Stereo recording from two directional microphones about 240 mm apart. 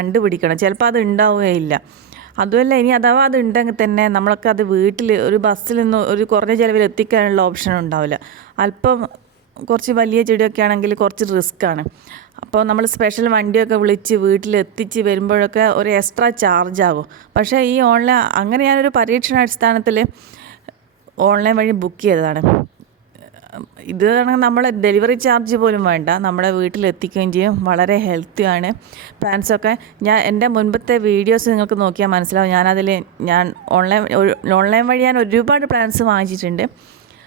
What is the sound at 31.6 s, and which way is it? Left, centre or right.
A woman's voice, right.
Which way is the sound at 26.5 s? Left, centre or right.
Right.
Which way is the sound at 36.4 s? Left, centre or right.
Right.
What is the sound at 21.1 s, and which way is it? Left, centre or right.
Speech, right.